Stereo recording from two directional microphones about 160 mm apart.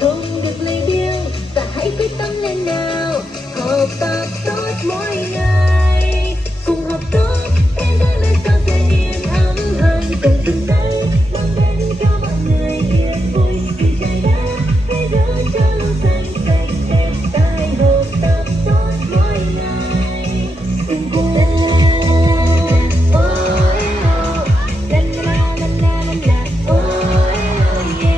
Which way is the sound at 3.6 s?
Centre (ahead or behind).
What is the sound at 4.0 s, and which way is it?
Music, 20° left (ahead or behind).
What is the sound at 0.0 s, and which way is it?
Music, 35° left (ahead or behind).